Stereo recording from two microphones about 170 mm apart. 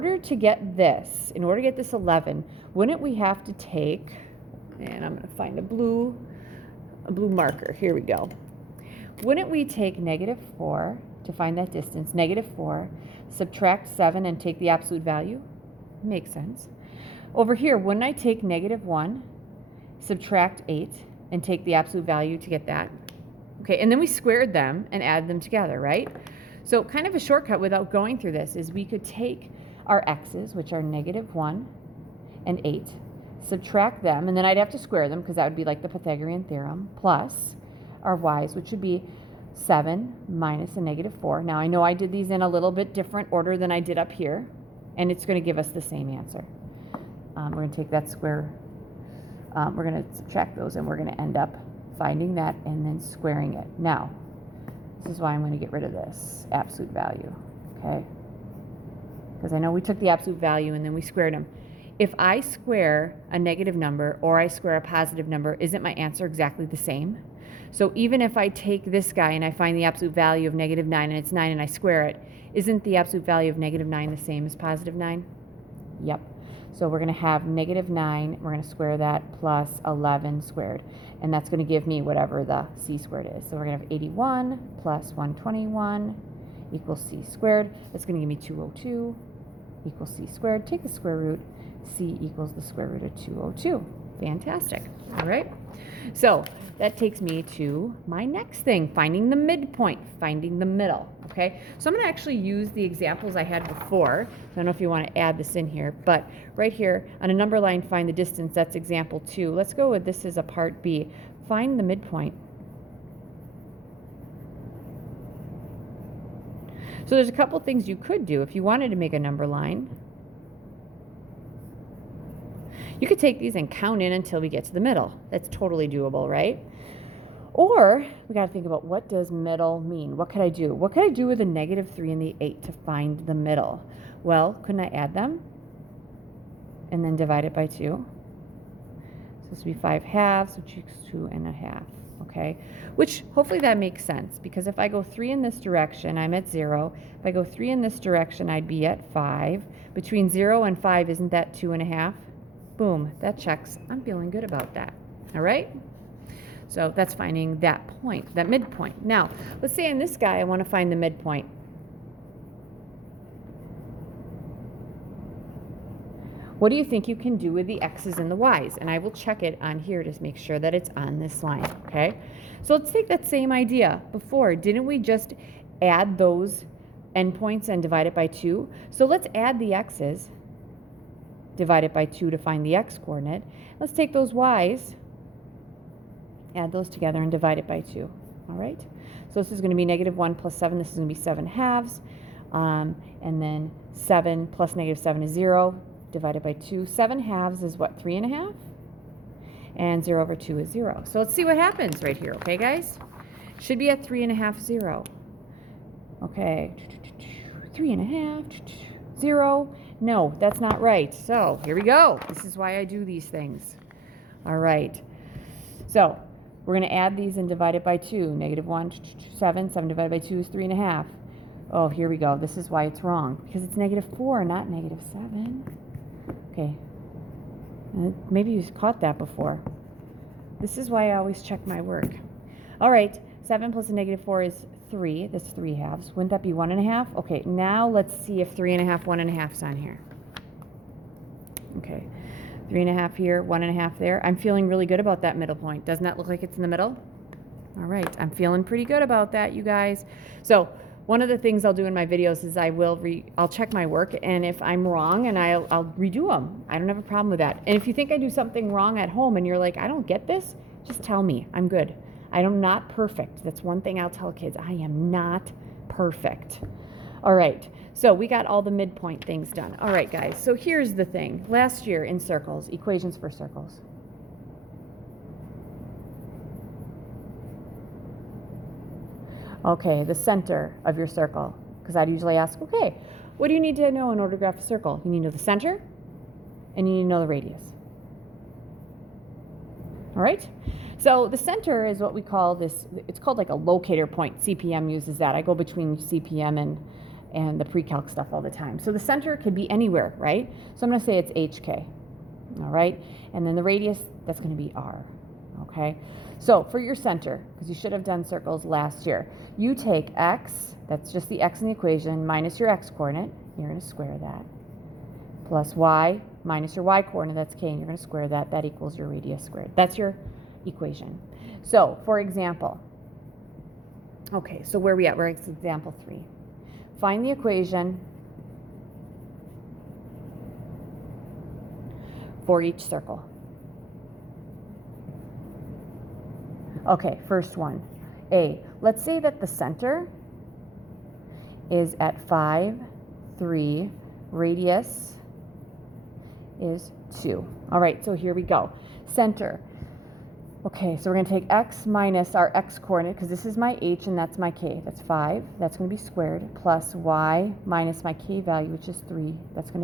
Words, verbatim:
In order to get this, in order to get this eleven, wouldn't we have to take, and I'm going to find a blue, a blue marker. Here we go. Wouldn't we take negative four to find that distance, negative four, subtract seven and take the absolute value? Makes sense. Over here, wouldn't I take negative one, subtract eight, and take the absolute value to get that? Okay, and then we squared them and add them together, right? So kind of a shortcut without going through this is we could take our x's, which are negative one and eight, subtract them, and then I'd have to square them because that would be like the Pythagorean theorem, plus our y's, which would be seven minus a negative four. Now I know I did these in a little bit different order than I did up here, and it's going to give us the same answer. Um, we're going to take that square, um, we're going to subtract those, and we're going to end up finding that and then squaring it. Now, this is why I'm going to get rid of this absolute value, okay? Because I know we took the absolute value and then we squared them. If I square a negative number or I square a positive number, isn't my answer exactly the same? So even if I take this guy and I find the absolute value of negative nine and it's nine and I square it, isn't the absolute value of negative nine the same as positive nine? Yep. So we're going to have negative nine, we're going to square that, plus eleven squared. And that's going to give me whatever the c squared is. So we're going to have eighty-one plus one hundred twenty-one equals c squared. That's going to give me two hundred two equals c squared. Take the square root. C equals the square root of two hundred two. Fantastic. All right. So that takes me to my next thing, finding the midpoint, finding the middle. Okay. So I'm going to actually use the examples I had before. I don't know if you want to add this in here, but right here on a number line, find the distance. That's example two. Let's go with this as a part B. Find the midpoint. So there's a couple things you could do if you wanted to make a number line. You could take these and count in until we get to the middle. That's totally doable, right? Or we got to think about, what does middle mean? What could I do? What could I do with the negative three and the eight to find the middle? Well, couldn't I add them and then divide it by two? So this would be five halves, which is two and a half, okay? Which hopefully that makes sense, because if I go three in this direction, I'm at zero. If I go three in this direction, I'd be at five. Between zero and five, isn't that two and a half? Boom, that checks. I'm feeling good about that. All right? So that's finding that point, that midpoint. Now, let's say in this guy, I want to find the midpoint. What do you think you can do with the x's and the y's? And I will check it on here to make sure that it's on this line, okay? So let's take that same idea. Before, didn't we just add those endpoints and divide it by two? So let's add the x's, divide it by two to find the x coordinate. Let's take those y's Add those together and divide it by two. All right? So this is going to be negative one plus seven. This is going to be seven halves. Um, and then seven plus negative seven is zero. Divided by two. seven halves is what? three and a half? And zero over two is zero. So let's see what happens right here. Okay, guys? Should be at three and a half, zero. Okay. three and a half, zero. No, that's not right. So here we go. This is why I do these things. All right. So we're going to add these and divide it by two. Negative one, seven. seven divided by two is three and a half. Oh, here we go. This is why it's wrong. Because it's negative four, not negative seven. Okay. Maybe you've caught that before. This is why I always check my work. All right. seven plus a negative four is three. That's three halves. Wouldn't that be one and a half? Okay. Now let's see if three and a half, one and a half is on here. Okay. Three and a half here, one and a half there. I'm feeling really good about that middle point. Doesn't that look like it's in the middle? All right. I'm feeling pretty good about that, you guys. So one of the things I'll do in my videos is I will re I'll check my work, and if I'm wrong, and I'll, I'll redo them. I don't have a problem with that. And if you think I do something wrong at home and you're like, I don't get this, just tell me. I'm good. I'm not perfect. That's one thing I'll tell kids. I am not perfect. All right. So we got all the midpoint things done. All right, guys. So here's the thing. Last year in circles, equations for circles. Okay, the center of your circle. Because I'd usually ask, okay, what do you need to know in order to graph a circle? You need to know the center, and you need to know the radius. All right? So the center is what we call this, it's called like a locator point. C P M uses that. I go between C P M and, and the pre-calc stuff all the time. So the center could be anywhere, right? So I'm going to say it's H K. All right? And then the radius, that's going to be R. Okay? So for your center, because you should have done circles last year, you take x, that's just the x in the equation, minus your x coordinate, you're going to square that, plus y, minus your y coordinate, that's k, and you're going to square that, that equals your radius squared. That's your equation. So, for example, okay, so where are we at? We're at example three. Find the equation for each circle. Okay, first one, A. Let's say that the center is at five, three, radius is two. All right, so here we go. Center. Okay, so we're going to take x minus our x coordinate, because this is my h and that's my k. That's five. That's going to be squared, plus y minus my k value, which is three. That's going to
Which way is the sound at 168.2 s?
50° right (ahead or behind).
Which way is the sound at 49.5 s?
20° right (ahead or behind).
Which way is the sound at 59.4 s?
20° right (ahead or behind).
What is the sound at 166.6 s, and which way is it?
A woman's voice, 30° right (ahead or behind).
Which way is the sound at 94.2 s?
45° right (ahead or behind).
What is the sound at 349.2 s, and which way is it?
A woman's voice, 20° right (ahead or behind).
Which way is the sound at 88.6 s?
25° right (ahead or behind).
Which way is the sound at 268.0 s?
45° right (ahead or behind).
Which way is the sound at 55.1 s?
25° right (ahead or behind).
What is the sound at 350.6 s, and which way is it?
A woman's voice, 25° right (ahead or behind).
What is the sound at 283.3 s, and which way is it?
A woman's voice, 45° right (ahead or behind).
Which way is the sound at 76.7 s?
30° right (ahead or behind).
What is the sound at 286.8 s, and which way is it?
A woman's voice, 30° right (ahead or behind).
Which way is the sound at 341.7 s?
20° right (ahead or behind).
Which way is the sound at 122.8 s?
45° right (ahead or behind).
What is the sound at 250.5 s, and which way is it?
A woman's voice, 50° right (ahead or behind).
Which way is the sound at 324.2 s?
70° right (ahead or behind).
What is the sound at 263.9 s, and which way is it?
A woman's voice, 45° right (ahead or behind).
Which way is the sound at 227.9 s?
40° right (ahead or behind).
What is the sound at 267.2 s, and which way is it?
A woman's voice, 35° right (ahead or behind).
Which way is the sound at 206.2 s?
40° right (ahead or behind).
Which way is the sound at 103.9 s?
60° right (ahead or behind).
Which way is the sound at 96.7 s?
45° right (ahead or behind).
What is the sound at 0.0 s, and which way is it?
A woman's voice, 30° right (ahead or behind).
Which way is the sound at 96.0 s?
55° right (ahead or behind).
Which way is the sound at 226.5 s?
35° right (ahead or behind).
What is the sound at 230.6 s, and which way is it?
A woman's voice, 35° right (ahead or behind).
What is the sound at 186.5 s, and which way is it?
A woman's voice, 35° right (ahead or behind).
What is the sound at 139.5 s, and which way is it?
A woman's voice, 40° right (ahead or behind).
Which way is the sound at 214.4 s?
50° right (ahead or behind).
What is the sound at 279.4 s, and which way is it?
A woman's voice, 20° right (ahead or behind).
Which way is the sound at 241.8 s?
55° right (ahead or behind).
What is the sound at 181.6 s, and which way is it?
A woman's voice, 40° right (ahead or behind).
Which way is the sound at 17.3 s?
35° right (ahead or behind).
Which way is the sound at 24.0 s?
60° right (ahead or behind).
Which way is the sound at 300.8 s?
25° right (ahead or behind).